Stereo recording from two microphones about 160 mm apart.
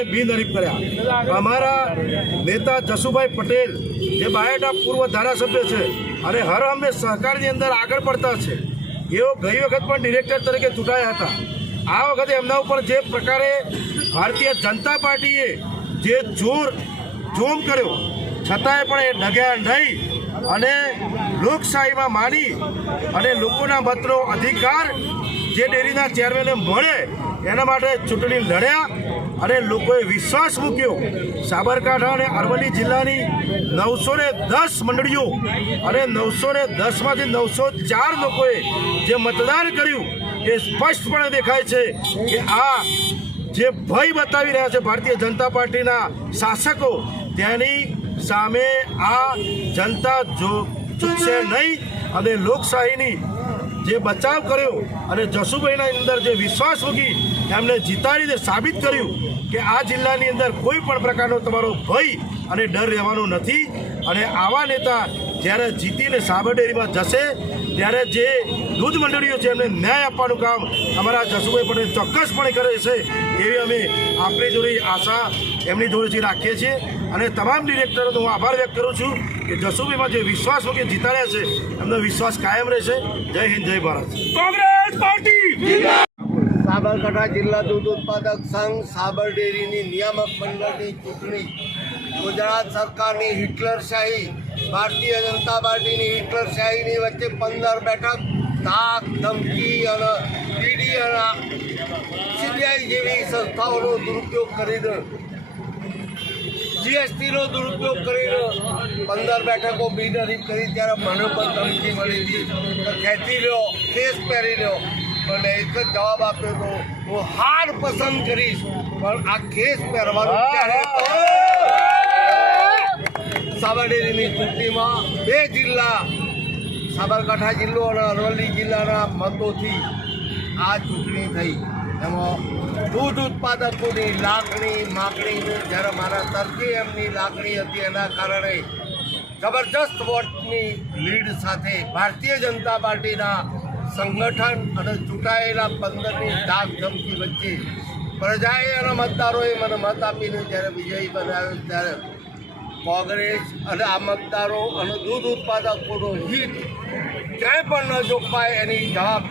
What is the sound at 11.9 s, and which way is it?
A man's voice, 30° left (ahead or behind).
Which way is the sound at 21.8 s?
25° left (ahead or behind).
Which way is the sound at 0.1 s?
30° left (ahead or behind).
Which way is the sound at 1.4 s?
25° left (ahead or behind).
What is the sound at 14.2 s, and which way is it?
A man's voice, 30° left (ahead or behind).